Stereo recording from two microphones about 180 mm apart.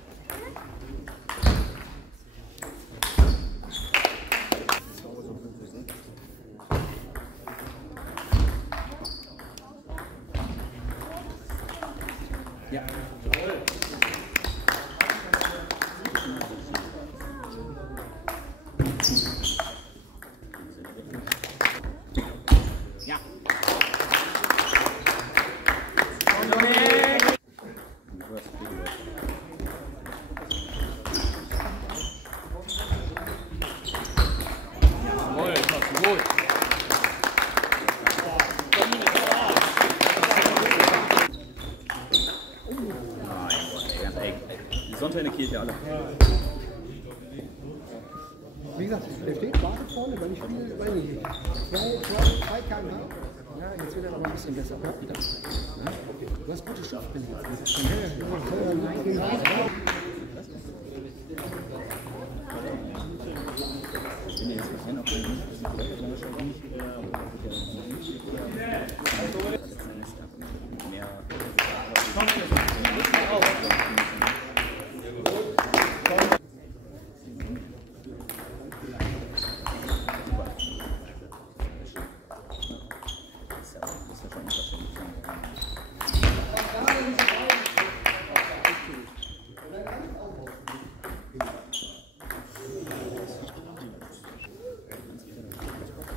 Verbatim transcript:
Ja. Ja. Jawohl, das ist gut. Sonntage killt ja alle. Wie gesagt, der steht, wartet vorne, weil ich spiele, weiß ich nicht. zwei Kilometer pro Stunde. Ja, jetzt wird er aber ein bisschen besser. Ja, wieder. Ja? Du hast gute Stoffbilder.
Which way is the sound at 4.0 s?
25° left (ahead or behind).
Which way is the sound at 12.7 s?
55° left (ahead or behind).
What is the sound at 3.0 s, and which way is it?
Ping, centre (ahead or behind).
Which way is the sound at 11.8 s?
5° left (ahead or behind).